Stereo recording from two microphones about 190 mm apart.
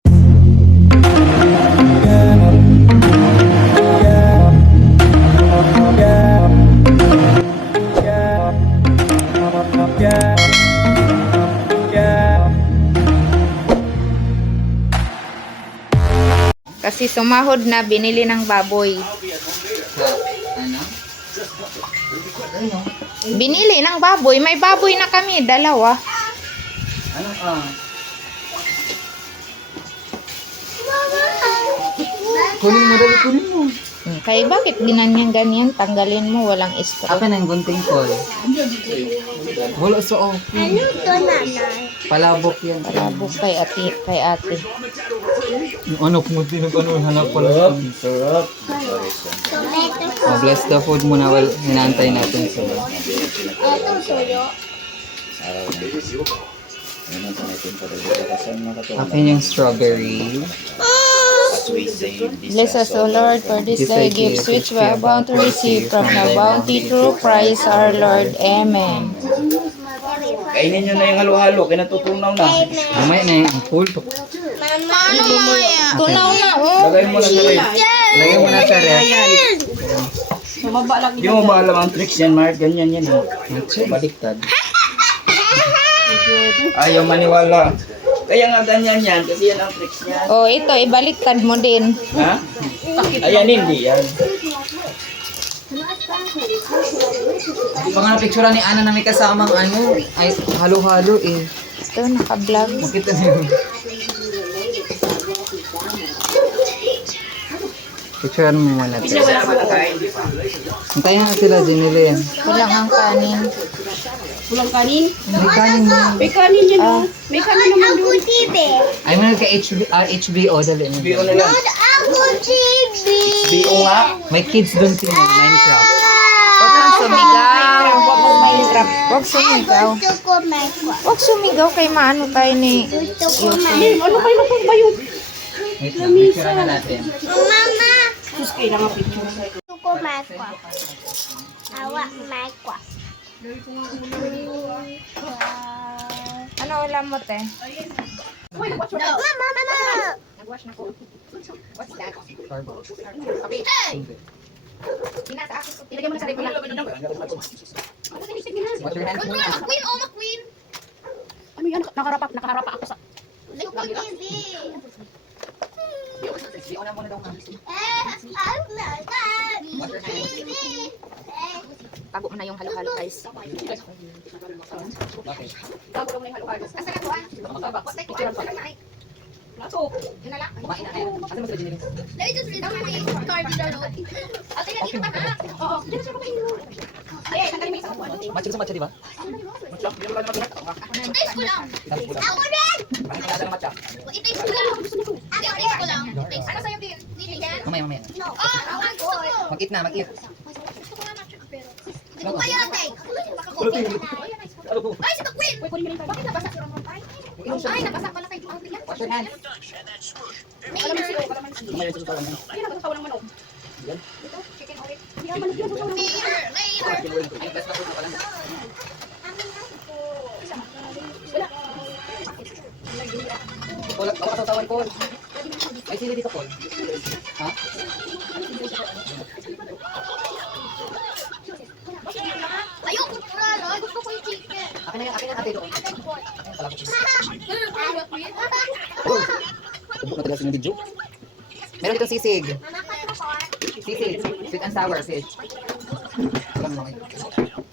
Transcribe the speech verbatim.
Kasi sumahod na, binili ng baboy. Ano? Binili ng baboy. May baboy na kami, dalawa. Ano ka? Kunin mo, dali, kunin mo. Hmm, kaya bakit ginanyan-ganyan? Tanggalin mo, walang straw. Akin ang gunting ko. Wala sa okay. Ano ito, nanay? Palabok yan. Palabok kay ate. Kay ate. Yung anak mo din, ano, hanap pala. Sarap. Oh, bless the food muna while hinantay natin sila. Ito, suyo. Akin yung strawberry. Bless us, O Lord, for this thy gifts which we are bound to receive from the bounty through Christ our Lord. Amen. Kainin nyo na yung halo-halo, kinatutunaw na. Mamaya na yung pool. Ano mamaya? Tunaw na, oh. Lagay mo na sa rin. Lagay mo na sa rin. Hindi mo ba alam ang tricks yan, Mark? Ganyan yan. Baliktad. Ayaw maniwala. Kaya nga ganyan yan, kasi yan ang tricks niya. Oh, ito, ibaliktad mo din. Ha? Ayan, hindi yan. Ito nga na picture ni Ana na may kasamang ano, ay halo-halo eh. Ito, naka-vlog. Makita niyo. Picturean mo muna ito. Antayin nga sila, Janelle. Walang ang kanin. Walang kanin? May kanin. May kanin yun. Ah. May kanin naman doon. Ako T V. Ay, meron ka H B, uh, H B O. Dali. H B O na lang. Ako T V. H B O nga. May kids doon sila. Minecraft. Huwag kang sumigaw. Huwag kang Minecraft. Huwag sumigaw. Huwag sumigaw kay maano tayo ni YouTube. Ano kayo na pang bayo? Wait lang. Picture na natin. Mama. Sus, kailangan picture. Gusto ko Minecraft. Awa Minecraft. Ano ulam mo, te? Mama, mama! Nag-wash na ko. What's that? Okay. Hey! Kinasa ako. Ilagay mo na sa rep lang. What's your hands muna? McQueen, oh McQueen! Ano yan? Nakarapa, nakarapa ako sa... Look at T V! Biyo na muna daw ka. Eh, I'm not that! T V! Tago mo na yung halo-halo, guys. Okay. Tago mo na yung halo-halo. Asa na ko, ah? Picture ko na, ay. Lato. Yun na lang. Kumain na, ay. Asa mo sila dinili? Let me just read down my card with the road. Ate, nandito ka na. Oo. Hindi na siya kumain mo. Ay, tanggalin mo yung sa kuwan. Matcha sa matcha, di ba? Matcha? Hindi mo lang naman matcha. Taste ko lang. Ako rin! Bakit kaya ng matcha? I-taste ko lang. I-taste ko lang. Ano sa'yo din? Mamaya, mamaya. No. Oh, gusto ko. Mag-eat na, mag-eat. Ano ba yan, Tay? Ay, si McQueen! Bakit nabasa si Ramon, Tay? Ay, nabasa pala kay Ramon. Wash your hands. Alam mo sila, alam mo sila. Hindi na ba ng manok? Ito, chicken oil. Later, later. Paul, ako kasatawan, Paul. Ay, sila dito, Paul. Ha? Ayoko na, Lord. Gusto ko yung chicken. Akin na yung, akin na ate doon. Akin na pala ko. Ubok na talaga sa video. Meron ditong sisig. Sisig. Sweet and sour fish. Alam mo lang eh.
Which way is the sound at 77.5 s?
65° left (ahead or behind).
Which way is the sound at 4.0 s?
Centre (ahead or behind).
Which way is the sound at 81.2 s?
10° left (ahead or behind).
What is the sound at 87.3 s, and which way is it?
A man's voice, 30° left (ahead or behind).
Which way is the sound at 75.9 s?
30° left (ahead or behind).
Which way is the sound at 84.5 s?
65° right (ahead or behind).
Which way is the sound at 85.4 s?
55° left (ahead or behind).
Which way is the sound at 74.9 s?
65° right (ahead or behind).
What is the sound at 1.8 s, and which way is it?
Music, centre (ahead or behind).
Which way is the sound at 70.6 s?
50° left (ahead or behind).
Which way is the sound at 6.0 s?
Centre (ahead or behind).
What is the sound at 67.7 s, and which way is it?
Speech, 25° left (ahead or behind).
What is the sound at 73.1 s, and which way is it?
Speech, 35° right (ahead or behind).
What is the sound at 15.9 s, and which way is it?
Music, centre (ahead or behind).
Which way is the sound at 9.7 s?
Centre (ahead or behind).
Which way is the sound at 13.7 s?
Centre (ahead or behind).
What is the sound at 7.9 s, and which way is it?
Music, centre (ahead or behind).